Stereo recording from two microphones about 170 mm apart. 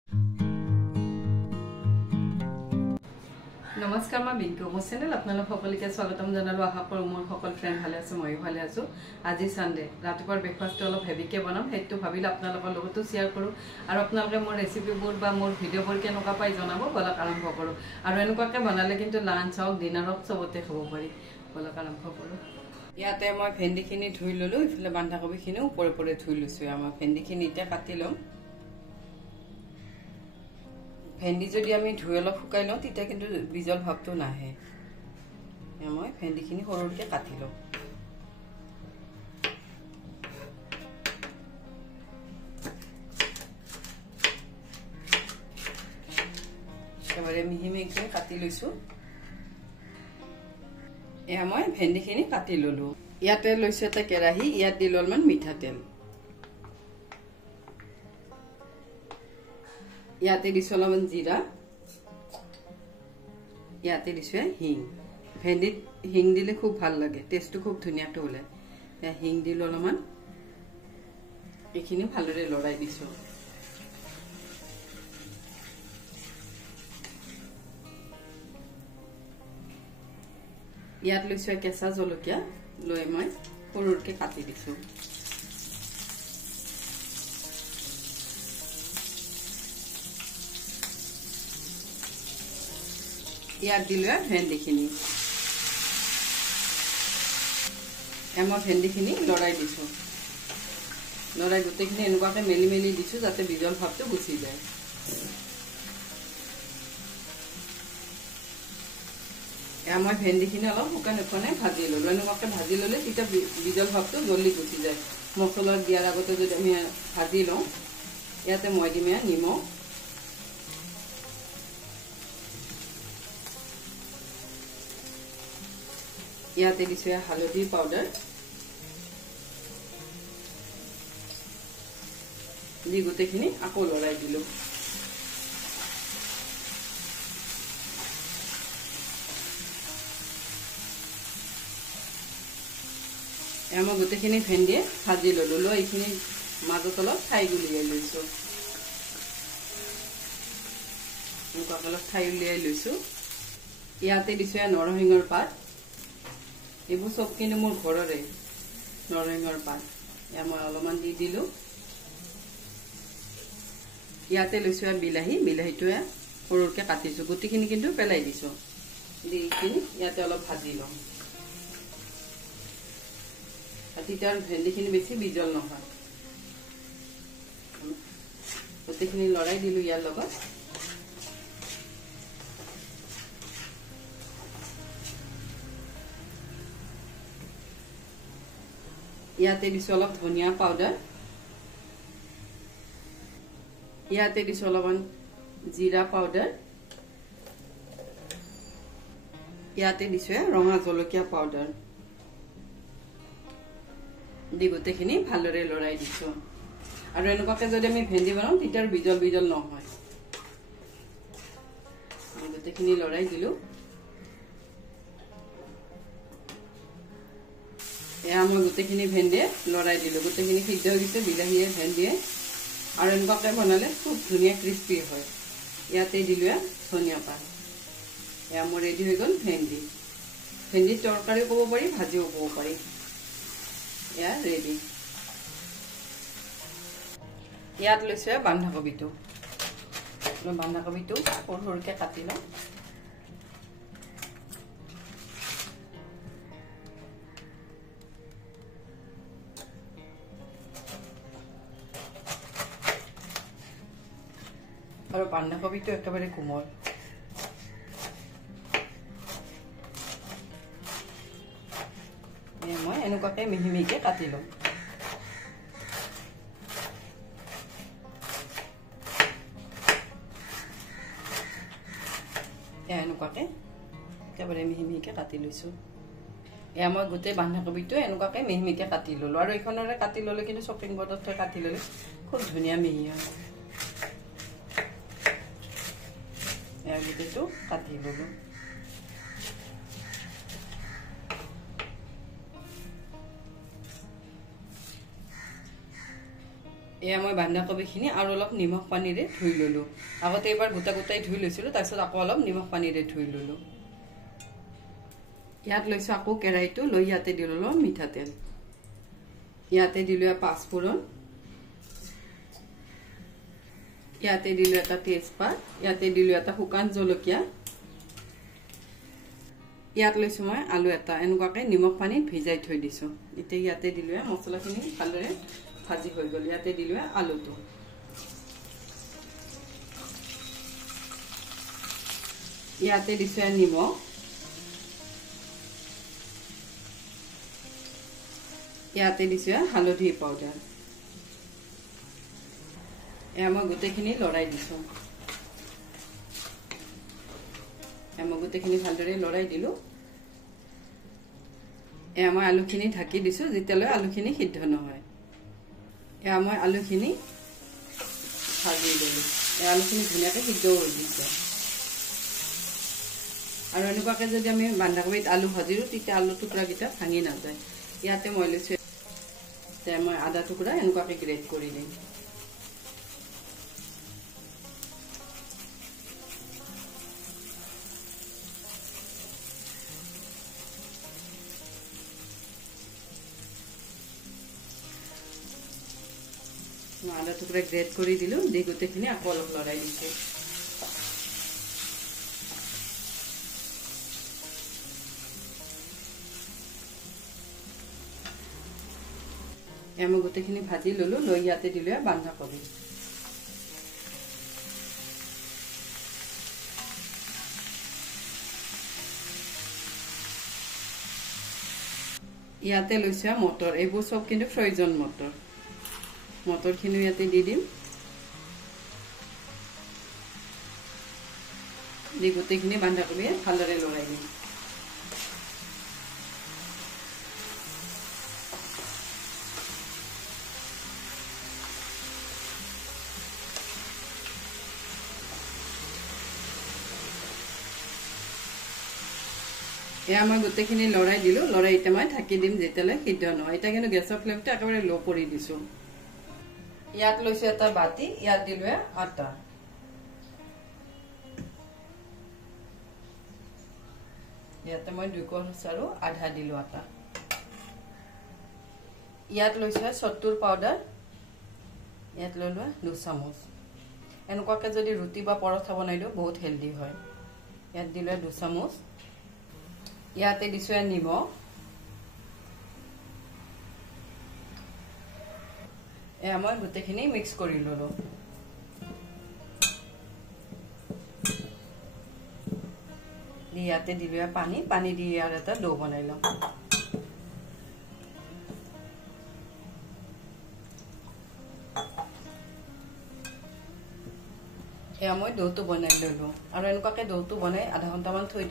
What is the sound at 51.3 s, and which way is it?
A woman's voice, 55° right (ahead or behind).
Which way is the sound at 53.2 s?
55° right (ahead or behind).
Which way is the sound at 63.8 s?
75° right (ahead or behind).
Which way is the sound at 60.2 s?
75° right (ahead or behind).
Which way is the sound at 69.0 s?
70° right (ahead or behind).